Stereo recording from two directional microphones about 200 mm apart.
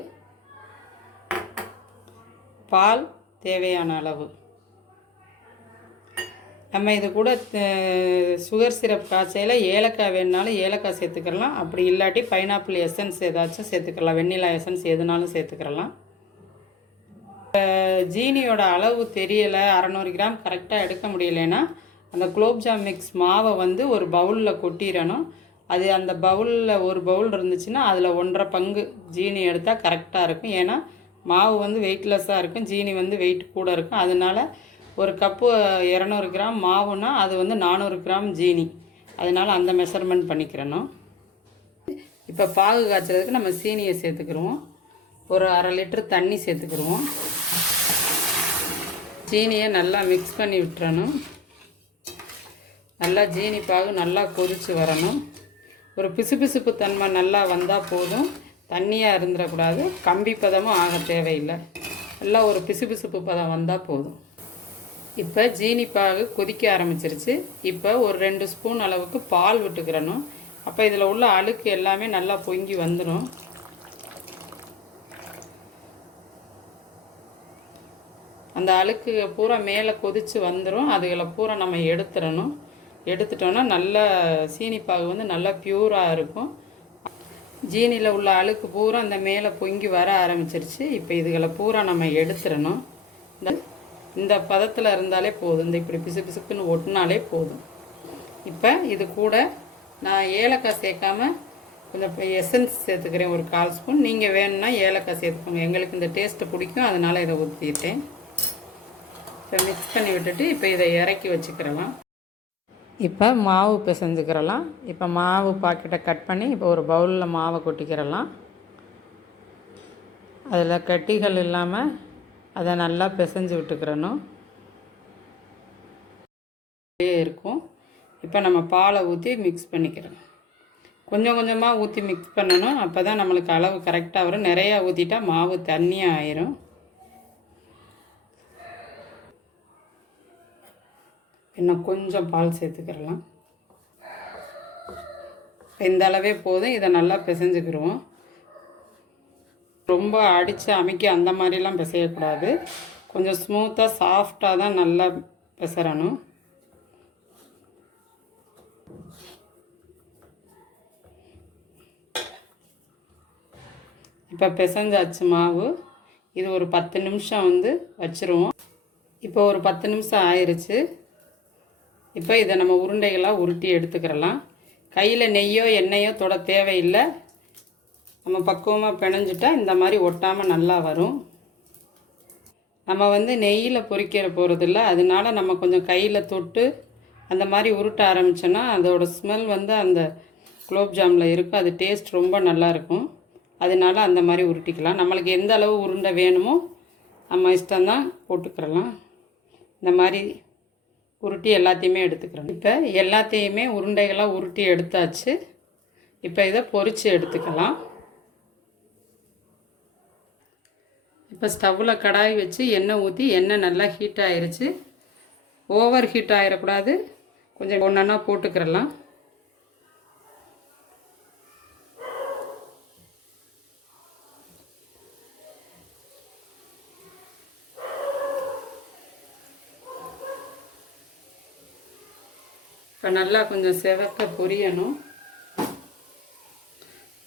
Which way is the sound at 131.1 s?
40° left (ahead or behind).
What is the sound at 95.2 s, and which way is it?
Speech, centre (ahead or behind).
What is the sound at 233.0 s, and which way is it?
A woman's voice, 55° left (ahead or behind).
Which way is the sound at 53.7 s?
45° left (ahead or behind).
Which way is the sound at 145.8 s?
45° left (ahead or behind).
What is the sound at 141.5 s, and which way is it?
Speech, 45° left (ahead or behind).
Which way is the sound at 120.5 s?
10° left (ahead or behind).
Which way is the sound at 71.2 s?
45° left (ahead or behind).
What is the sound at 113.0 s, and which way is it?
A woman's voice, 20° left (ahead or behind).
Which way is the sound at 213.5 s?
50° left (ahead or behind).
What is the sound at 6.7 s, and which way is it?
Speech, 50° left (ahead or behind).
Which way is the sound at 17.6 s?
40° left (ahead or behind).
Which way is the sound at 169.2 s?
40° left (ahead or behind).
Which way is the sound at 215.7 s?
50° left (ahead or behind).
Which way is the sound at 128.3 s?
45° left (ahead or behind).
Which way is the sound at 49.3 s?
50° left (ahead or behind).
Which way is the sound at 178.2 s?
40° left (ahead or behind).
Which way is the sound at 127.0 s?
35° left (ahead or behind).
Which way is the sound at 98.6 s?
50° left (ahead or behind).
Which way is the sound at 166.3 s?
40° left (ahead or behind).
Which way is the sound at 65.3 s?
40° left (ahead or behind).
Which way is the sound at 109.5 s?
45° left (ahead or behind).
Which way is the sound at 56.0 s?
45° left (ahead or behind).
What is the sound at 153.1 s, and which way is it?
Speech, 40° left (ahead or behind).